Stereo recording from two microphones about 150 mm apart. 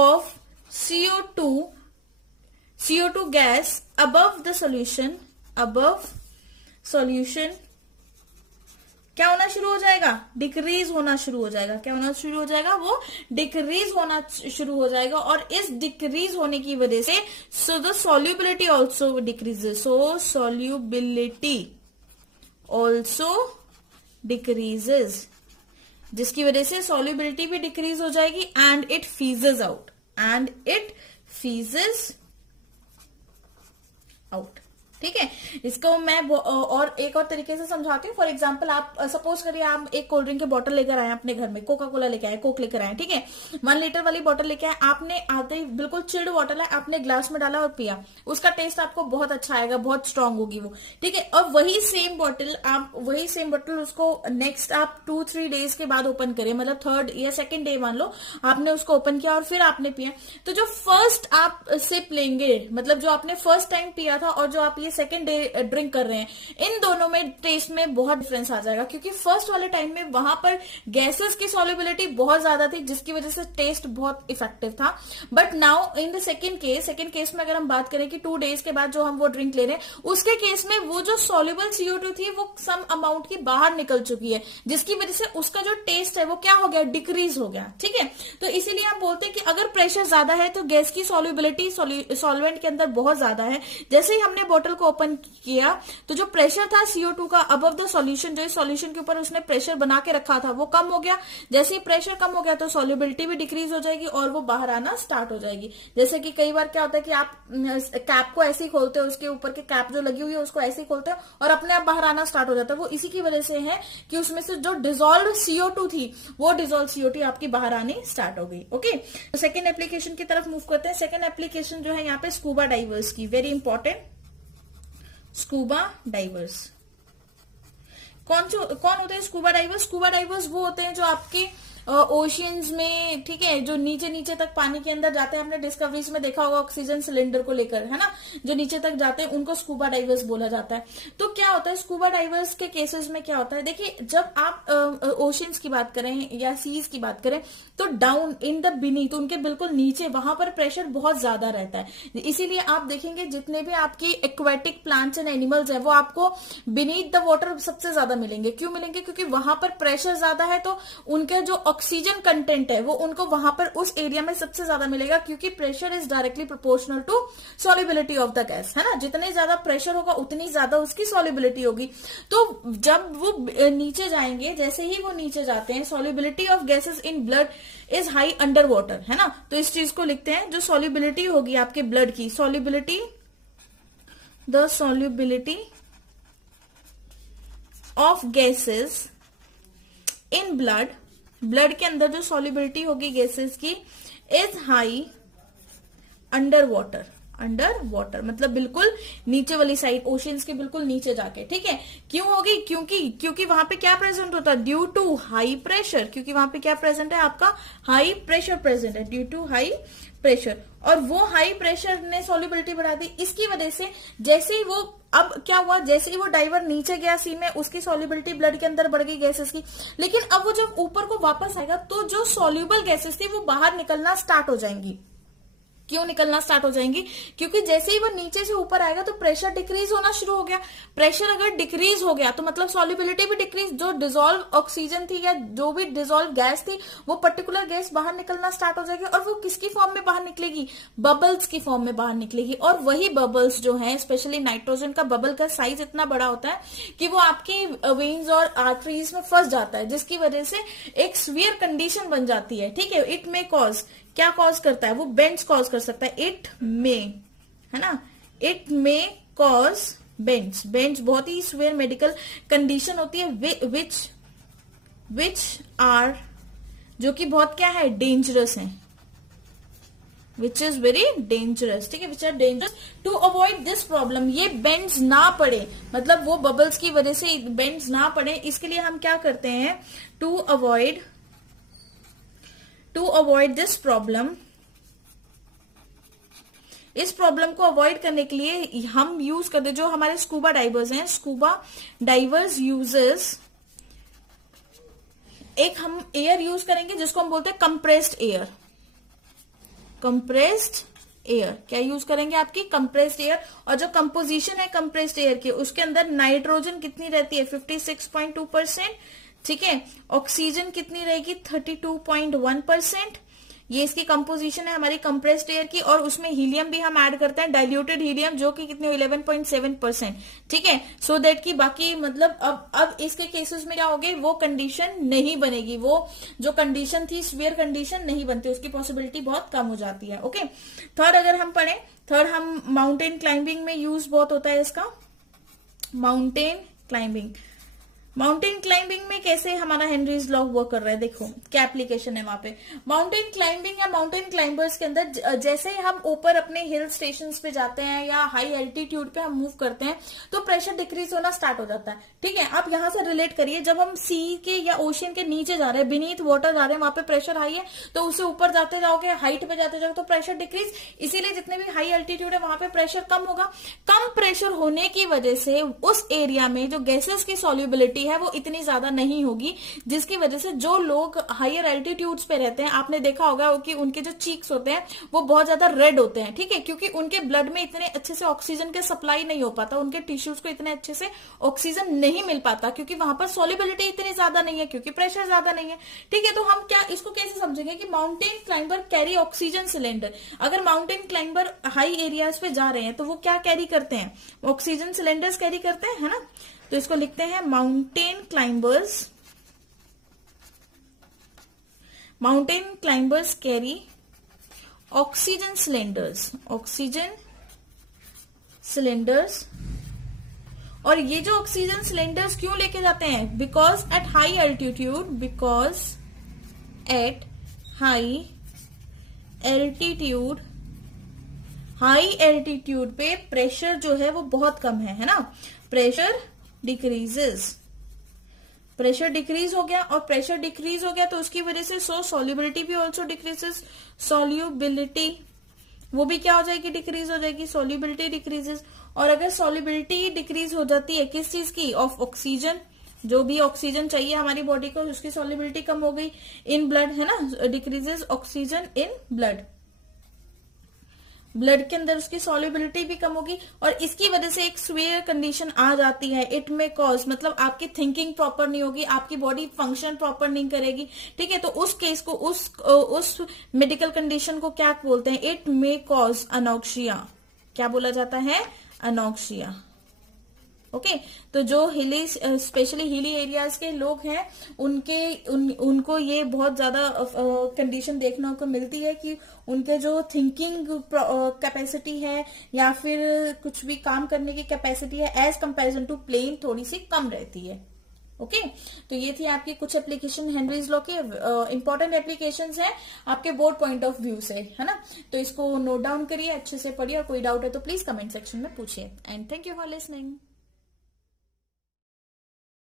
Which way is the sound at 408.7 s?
45° right (ahead or behind).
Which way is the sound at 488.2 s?
35° right (ahead or behind).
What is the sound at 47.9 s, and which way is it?
A woman's voice, 35° right (ahead or behind).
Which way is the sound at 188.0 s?
55° right (ahead or behind).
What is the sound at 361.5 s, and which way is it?
A woman's voice, 55° right (ahead or behind).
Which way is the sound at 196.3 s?
55° right (ahead or behind).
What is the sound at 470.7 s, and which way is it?
A woman's voice, 40° right (ahead or behind).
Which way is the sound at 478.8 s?
20° right (ahead or behind).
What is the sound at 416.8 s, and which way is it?
A woman's voice, 35° right (ahead or behind).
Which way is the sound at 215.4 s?
35° right (ahead or behind).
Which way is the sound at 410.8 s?
55° right (ahead or behind).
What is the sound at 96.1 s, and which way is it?
A woman's voice, 40° right (ahead or behind).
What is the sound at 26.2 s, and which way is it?
A woman's voice, 50° right (ahead or behind).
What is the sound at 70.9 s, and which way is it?
A woman's voice, 35° right (ahead or behind).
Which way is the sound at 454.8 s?
45° right (ahead or behind).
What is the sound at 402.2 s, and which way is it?
A woman's voice, 40° right (ahead or behind).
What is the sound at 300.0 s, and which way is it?
A woman's voice, 45° right (ahead or behind).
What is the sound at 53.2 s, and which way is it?
A woman's voice, 20° right (ahead or behind).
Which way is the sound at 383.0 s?
40° right (ahead or behind).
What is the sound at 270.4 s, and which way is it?
A woman's voice, 50° right (ahead or behind).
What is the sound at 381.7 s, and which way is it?
A woman's voice, 50° right (ahead or behind).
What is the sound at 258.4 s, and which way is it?
A woman's voice, 55° right (ahead or behind).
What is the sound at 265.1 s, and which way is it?
A woman's voice, 60° right (ahead or behind).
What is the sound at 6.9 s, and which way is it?
Speech, 60° right (ahead or behind).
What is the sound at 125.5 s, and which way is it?
A woman's voice, 60° right (ahead or behind).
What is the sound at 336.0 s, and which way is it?
A woman's voice, 45° right (ahead or behind).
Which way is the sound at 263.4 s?
50° right (ahead or behind).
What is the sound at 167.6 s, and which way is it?
A woman's voice, 25° right (ahead or behind).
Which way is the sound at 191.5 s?
45° right (ahead or behind).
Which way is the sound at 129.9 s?
35° right (ahead or behind).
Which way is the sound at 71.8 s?
30° right (ahead or behind).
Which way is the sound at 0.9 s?
65° right (ahead or behind).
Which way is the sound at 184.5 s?
60° right (ahead or behind).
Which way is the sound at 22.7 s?
55° right (ahead or behind).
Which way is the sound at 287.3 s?
65° right (ahead or behind).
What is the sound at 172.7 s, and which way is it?
A woman's voice, 45° right (ahead or behind).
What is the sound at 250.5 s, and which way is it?
A woman's voice, 55° right (ahead or behind).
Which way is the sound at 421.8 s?
40° right (ahead or behind).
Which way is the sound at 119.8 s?
60° right (ahead or behind).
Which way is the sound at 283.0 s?
50° right (ahead or behind).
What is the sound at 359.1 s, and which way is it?
A woman's voice, 35° right (ahead or behind).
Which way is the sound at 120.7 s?
45° right (ahead or behind).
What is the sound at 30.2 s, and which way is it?
A woman's voice, 60° right (ahead or behind).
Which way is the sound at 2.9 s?
50° right (ahead or behind).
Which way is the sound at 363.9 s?
55° right (ahead or behind).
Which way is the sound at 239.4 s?
25° right (ahead or behind).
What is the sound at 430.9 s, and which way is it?
A woman's voice, 45° right (ahead or behind).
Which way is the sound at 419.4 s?
40° right (ahead or behind).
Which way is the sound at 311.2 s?
55° right (ahead or behind).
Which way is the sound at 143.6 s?
35° right (ahead or behind).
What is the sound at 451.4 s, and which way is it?
A woman's voice, 40° right (ahead or behind).